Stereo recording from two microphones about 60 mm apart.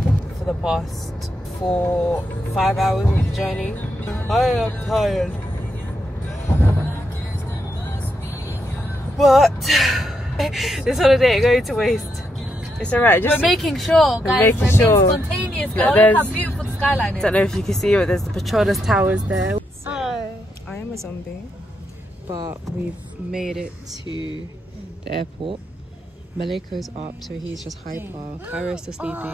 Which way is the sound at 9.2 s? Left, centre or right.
Centre.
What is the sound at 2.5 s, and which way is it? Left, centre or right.
Speech, centre.